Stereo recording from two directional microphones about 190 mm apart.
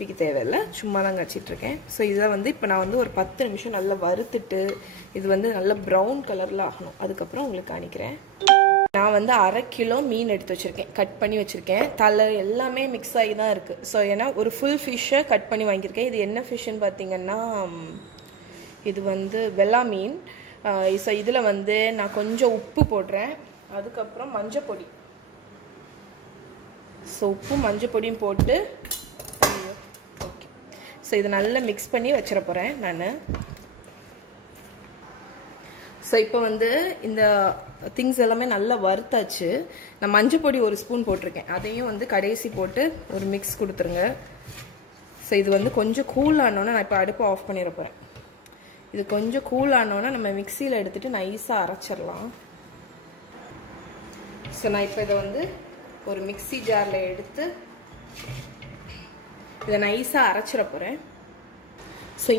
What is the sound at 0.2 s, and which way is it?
Speech, 35° left (ahead or behind).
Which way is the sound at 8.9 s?
40° right (ahead or behind).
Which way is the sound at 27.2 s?
45° right (ahead or behind).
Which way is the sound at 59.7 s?
60° left (ahead or behind).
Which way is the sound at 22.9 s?
45° right (ahead or behind).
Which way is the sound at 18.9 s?
40° right (ahead or behind).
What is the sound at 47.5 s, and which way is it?
A woman's voice, 35° left (ahead or behind).